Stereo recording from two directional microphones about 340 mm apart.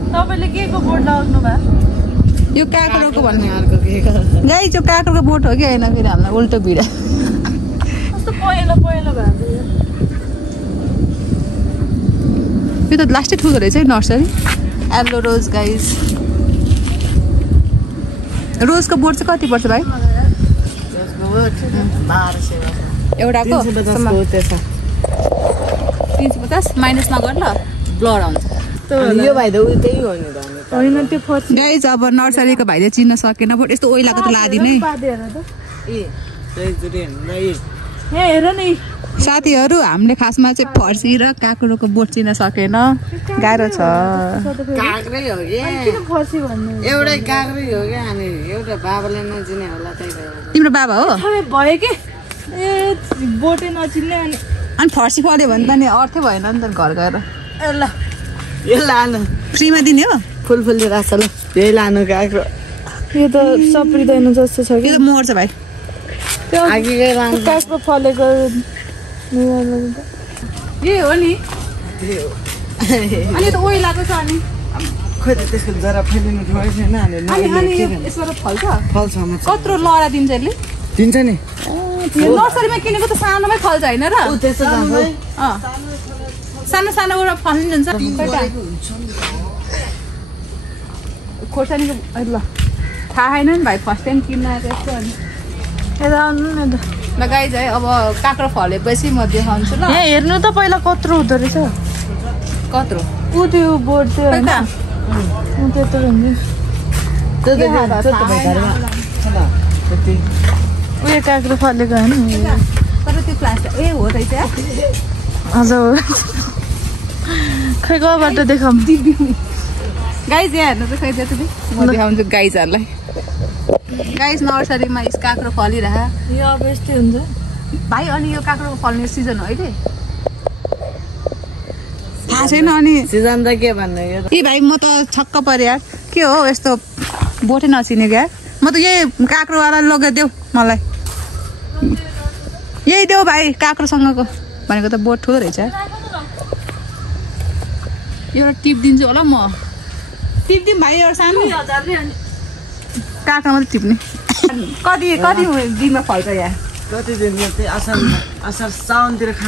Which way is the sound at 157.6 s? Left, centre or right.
Centre.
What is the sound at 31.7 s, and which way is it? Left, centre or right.
Speech, right.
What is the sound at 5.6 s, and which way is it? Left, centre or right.
Speech, centre.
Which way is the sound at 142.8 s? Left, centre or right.
Centre.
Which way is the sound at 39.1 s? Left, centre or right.
Right.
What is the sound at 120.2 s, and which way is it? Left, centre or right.
A woman's voice, centre.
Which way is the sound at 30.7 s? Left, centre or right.
Centre.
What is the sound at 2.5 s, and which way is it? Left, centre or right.
Speech, centre.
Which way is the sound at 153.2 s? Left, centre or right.
Centre.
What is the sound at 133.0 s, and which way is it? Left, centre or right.
Speech, right.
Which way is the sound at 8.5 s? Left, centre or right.
Centre.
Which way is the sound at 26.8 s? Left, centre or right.
Centre.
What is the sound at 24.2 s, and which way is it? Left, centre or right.
Speech, right.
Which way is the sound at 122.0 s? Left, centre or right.
Right.